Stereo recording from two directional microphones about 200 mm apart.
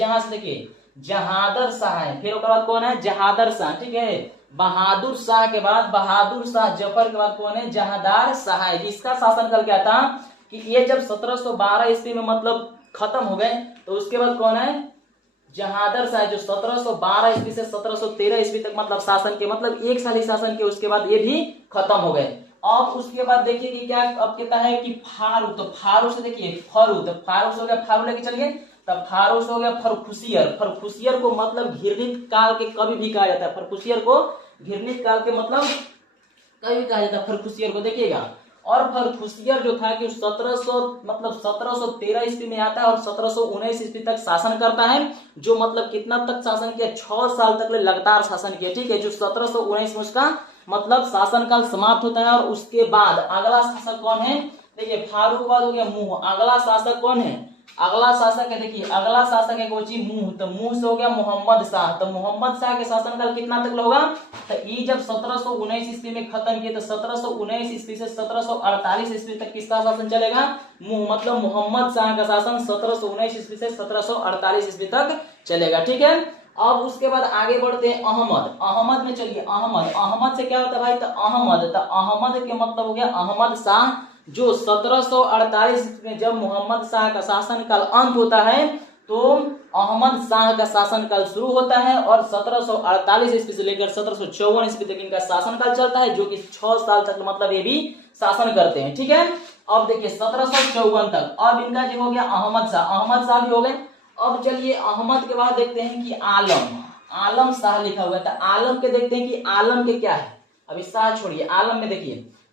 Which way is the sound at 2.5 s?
5° left (ahead or behind).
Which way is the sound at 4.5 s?
25° right (ahead or behind).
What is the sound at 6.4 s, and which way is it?
Speech, 10° left (ahead or behind).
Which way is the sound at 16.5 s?
10° left (ahead or behind).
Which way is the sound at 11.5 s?
5° left (ahead or behind).